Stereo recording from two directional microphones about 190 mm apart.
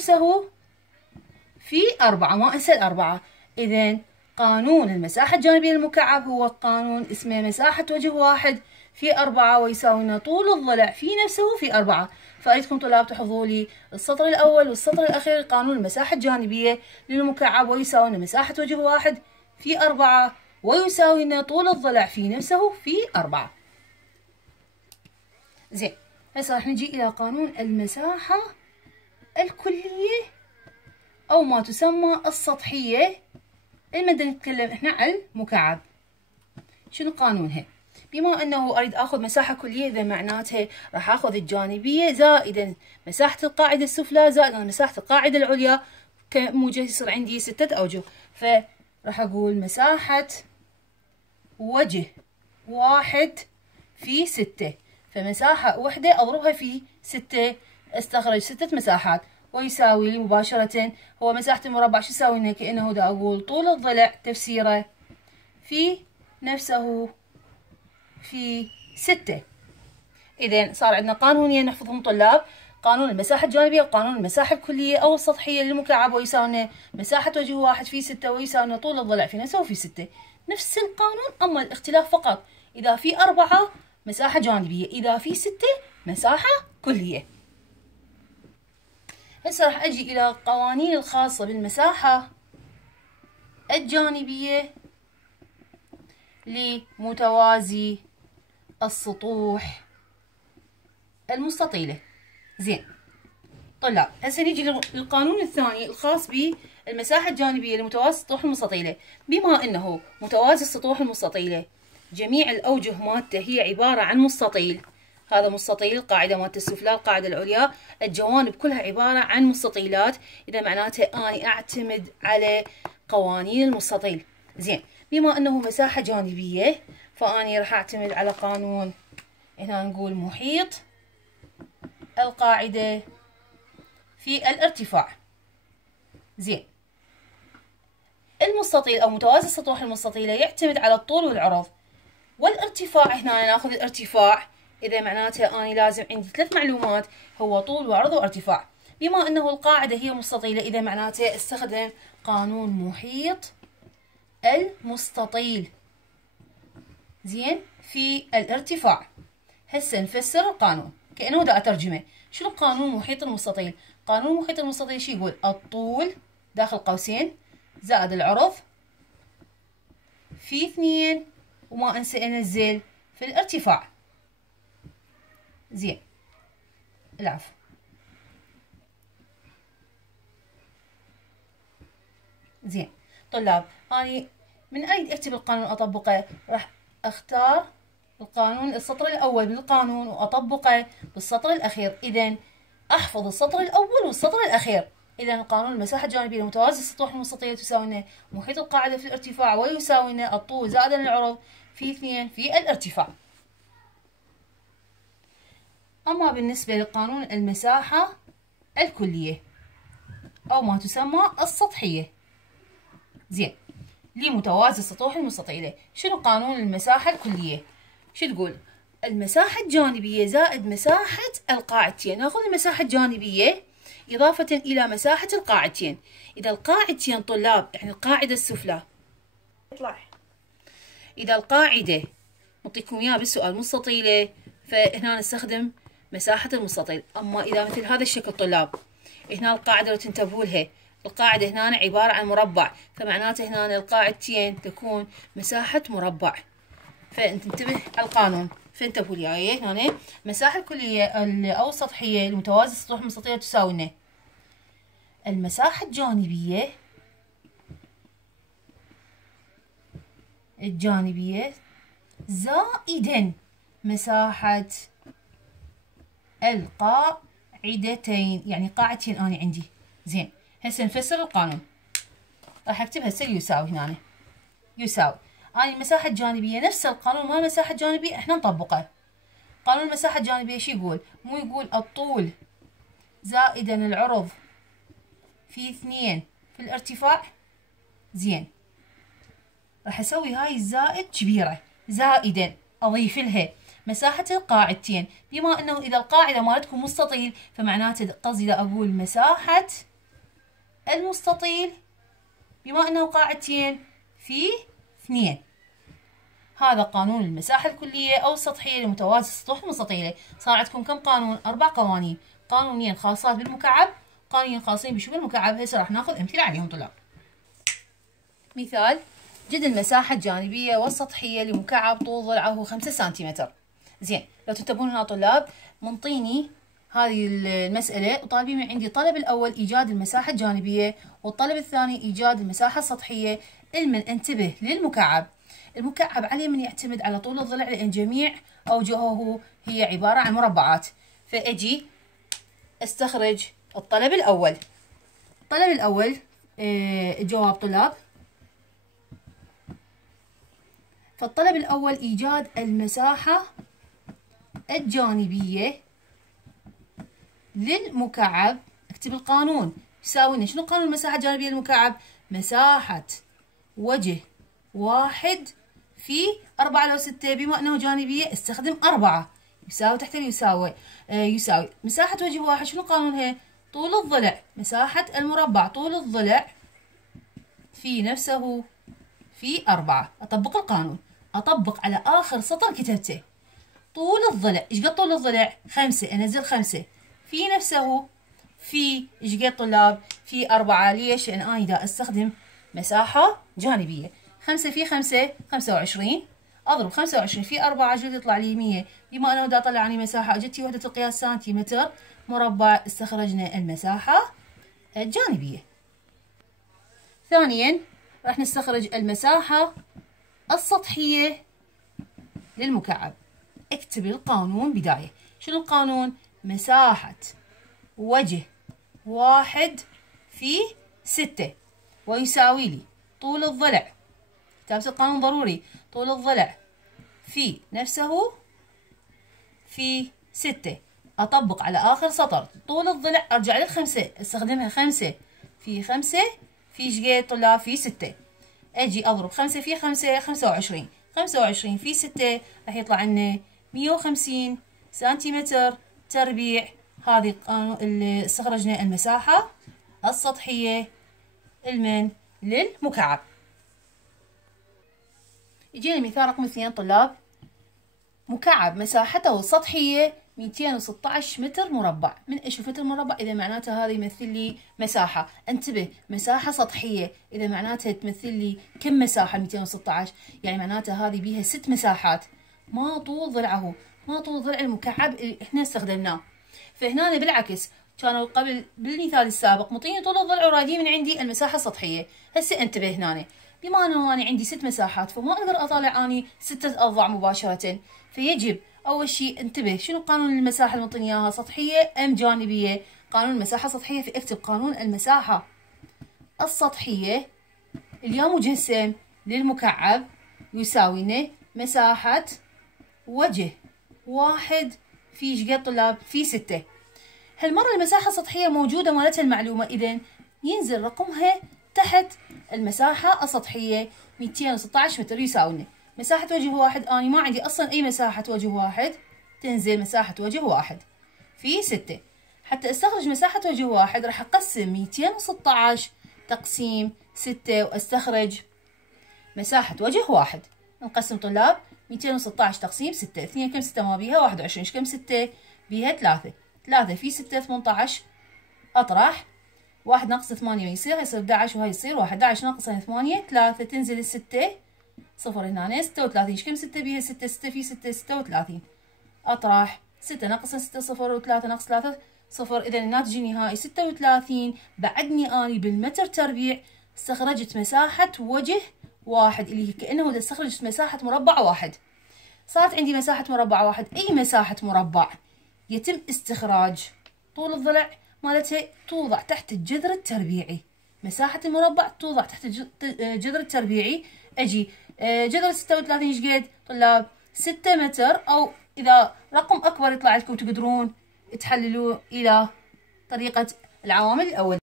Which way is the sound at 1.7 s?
65° left (ahead or behind).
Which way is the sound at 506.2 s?
55° left (ahead or behind).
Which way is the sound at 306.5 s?
55° left (ahead or behind).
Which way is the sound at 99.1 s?
60° left (ahead or behind).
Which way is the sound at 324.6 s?
60° left (ahead or behind).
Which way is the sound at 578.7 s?
55° left (ahead or behind).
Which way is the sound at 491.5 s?
50° left (ahead or behind).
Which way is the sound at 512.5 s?
50° left (ahead or behind).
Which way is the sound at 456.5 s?
45° left (ahead or behind).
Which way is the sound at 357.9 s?
50° left (ahead or behind).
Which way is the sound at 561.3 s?
55° left (ahead or behind).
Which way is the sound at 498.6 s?
50° left (ahead or behind).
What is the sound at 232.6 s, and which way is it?
Speech, 50° left (ahead or behind).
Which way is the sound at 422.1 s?
55° left (ahead or behind).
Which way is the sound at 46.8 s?
60° left (ahead or behind).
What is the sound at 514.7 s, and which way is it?
A woman's voice, 50° left (ahead or behind).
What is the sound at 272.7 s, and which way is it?
A woman's voice, 60° left (ahead or behind).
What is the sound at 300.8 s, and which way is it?
Speech, 55° left (ahead or behind).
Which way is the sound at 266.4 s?
55° left (ahead or behind).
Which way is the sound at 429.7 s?
55° left (ahead or behind).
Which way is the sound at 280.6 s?
55° left (ahead or behind).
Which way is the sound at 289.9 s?
55° left (ahead or behind).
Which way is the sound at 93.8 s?
60° left (ahead or behind).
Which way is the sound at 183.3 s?
55° left (ahead or behind).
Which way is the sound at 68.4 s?
60° left (ahead or behind).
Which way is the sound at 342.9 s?
60° left (ahead or behind).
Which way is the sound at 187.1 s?
55° left (ahead or behind).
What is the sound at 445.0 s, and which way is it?
Speech, 55° left (ahead or behind).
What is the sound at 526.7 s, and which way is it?
A woman's voice, 50° left (ahead or behind).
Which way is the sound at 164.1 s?
55° left (ahead or behind).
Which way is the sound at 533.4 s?
55° left (ahead or behind).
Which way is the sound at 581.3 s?
45° left (ahead or behind).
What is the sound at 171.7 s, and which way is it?
A woman's voice, 60° left (ahead or behind).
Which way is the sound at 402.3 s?
55° left (ahead or behind).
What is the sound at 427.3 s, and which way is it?
A woman's voice, 55° left (ahead or behind).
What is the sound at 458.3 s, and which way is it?
A woman's voice, 45° left (ahead or behind).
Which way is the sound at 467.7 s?
50° left (ahead or behind).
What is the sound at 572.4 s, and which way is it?
A woman's voice, 50° left (ahead or behind).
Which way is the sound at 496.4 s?
50° left (ahead or behind).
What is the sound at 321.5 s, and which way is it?
A woman's voice, 20° left (ahead or behind).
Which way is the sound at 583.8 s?
55° left (ahead or behind).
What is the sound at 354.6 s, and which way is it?
A woman's voice, 50° left (ahead or behind).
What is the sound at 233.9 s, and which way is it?
A woman's voice, 55° left (ahead or behind).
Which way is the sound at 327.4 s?
55° left (ahead or behind).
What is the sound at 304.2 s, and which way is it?
A woman's voice, 55° left (ahead or behind).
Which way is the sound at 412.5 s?
55° left (ahead or behind).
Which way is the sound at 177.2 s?
55° left (ahead or behind).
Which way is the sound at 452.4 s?
60° left (ahead or behind).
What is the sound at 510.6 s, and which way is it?
A woman's voice, 45° left (ahead or behind).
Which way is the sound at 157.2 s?
60° left (ahead or behind).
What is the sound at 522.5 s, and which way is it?
A woman's voice, 50° left (ahead or behind).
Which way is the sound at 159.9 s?
60° left (ahead or behind).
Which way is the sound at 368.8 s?
55° left (ahead or behind).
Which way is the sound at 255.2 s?
55° left (ahead or behind).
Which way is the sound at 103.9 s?
60° left (ahead or behind).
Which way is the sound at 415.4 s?
60° left (ahead or behind).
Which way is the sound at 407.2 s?
55° left (ahead or behind).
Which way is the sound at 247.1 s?
55° left (ahead or behind).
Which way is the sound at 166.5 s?
60° left (ahead or behind).